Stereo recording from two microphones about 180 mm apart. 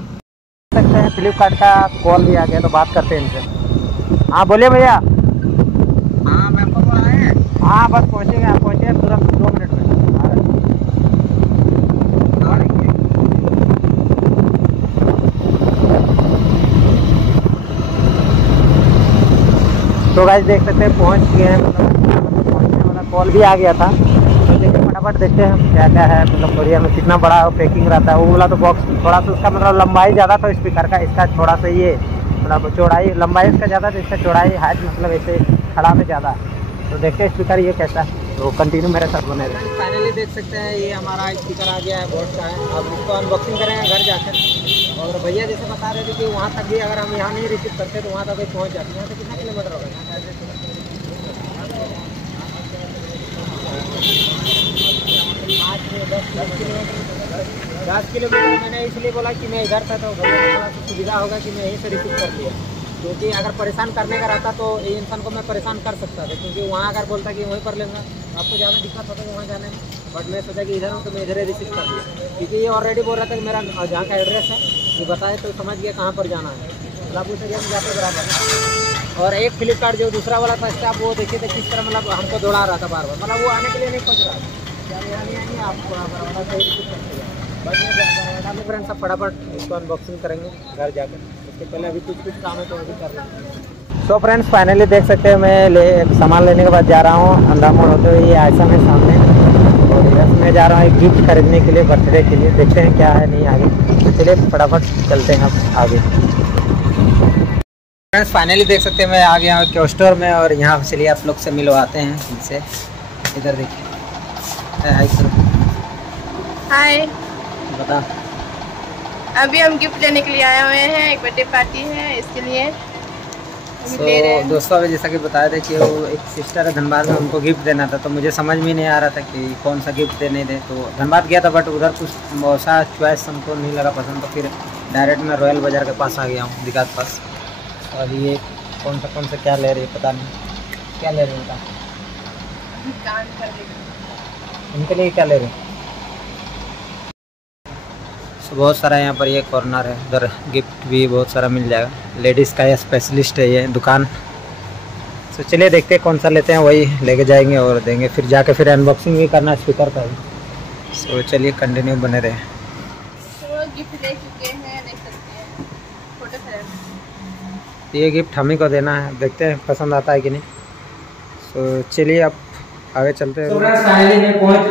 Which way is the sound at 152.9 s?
Centre (ahead or behind).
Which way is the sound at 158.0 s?
5° right (ahead or behind).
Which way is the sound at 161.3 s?
5° left (ahead or behind).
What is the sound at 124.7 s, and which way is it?
Speech, centre (ahead or behind).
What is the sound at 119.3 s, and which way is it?
Speech, 15° right (ahead or behind).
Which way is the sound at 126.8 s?
5° left (ahead or behind).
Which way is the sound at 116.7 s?
15° right (ahead or behind).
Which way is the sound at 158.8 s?
35° right (ahead or behind).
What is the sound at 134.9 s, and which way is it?
Speech, 10° left (ahead or behind).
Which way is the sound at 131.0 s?
10° left (ahead or behind).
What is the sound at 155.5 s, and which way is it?
Speech, 10° right (ahead or behind).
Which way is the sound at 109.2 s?
Centre (ahead or behind).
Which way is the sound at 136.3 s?
10° right (ahead or behind).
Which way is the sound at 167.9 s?
5° right (ahead or behind).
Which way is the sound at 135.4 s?
Centre (ahead or behind).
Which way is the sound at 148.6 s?
5° left (ahead or behind).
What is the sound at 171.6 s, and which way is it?
Speech, centre (ahead or behind).